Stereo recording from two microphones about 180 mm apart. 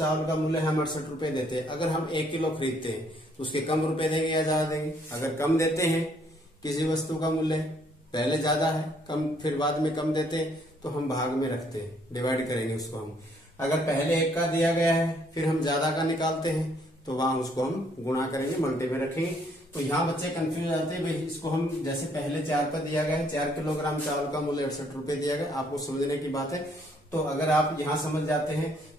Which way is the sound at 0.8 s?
25° left (ahead or behind).